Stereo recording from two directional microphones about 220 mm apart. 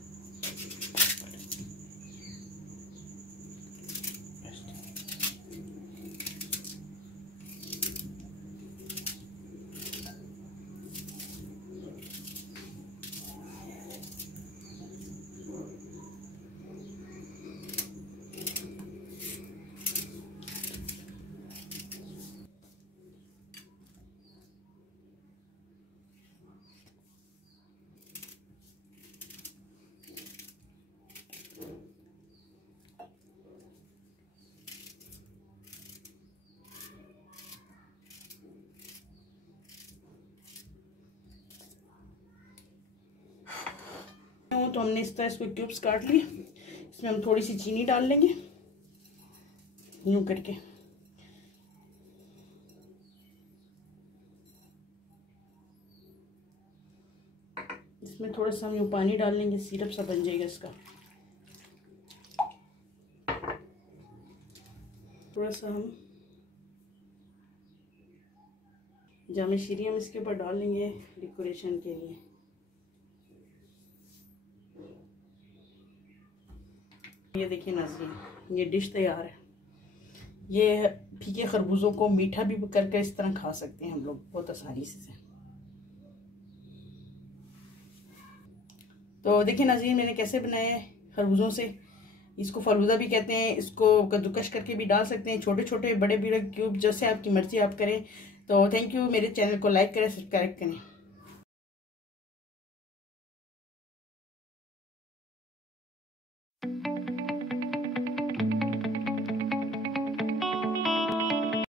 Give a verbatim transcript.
तो हमने इस तरह इसको क्यूब्स काट लिए। इसमें हम थोड़ी सी चीनी डाल लेंगे यूं करके। इसमें थोड़ा सा हम यूं पानी डाल लेंगे, सिरप सा बन जाएगा इसका। थोड़ा सा हम जामे शीरी हम इसके ऊपर डाल लेंगे डेकोरेशन के लिए। ये देखिए नाज़रीन, ये डिश तैयार है। ये फीके खरबूजों को मीठा भी करके इस तरह खा सकते हैं हम लोग बहुत आसानी से। तो देखिए नाज़रीन, मैंने कैसे बनाया है खरबूजों से। इसको फलूदा भी कहते हैं, इसको कद्दूकश करके भी डाल सकते हैं, छोटे छोटे बड़े बड़े क्यूब, जैसे आपकी मर्जी आप करें। तो थैंक यू, मेरे चैनल को लाइक करें, सब्सक्राइब करें।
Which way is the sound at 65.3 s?
40° left (ahead or behind).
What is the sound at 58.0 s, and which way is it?
A woman's voice, 20° left (ahead or behind).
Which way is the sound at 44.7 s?
30° left (ahead or behind).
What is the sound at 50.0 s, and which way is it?
Speech, 30° left (ahead or behind).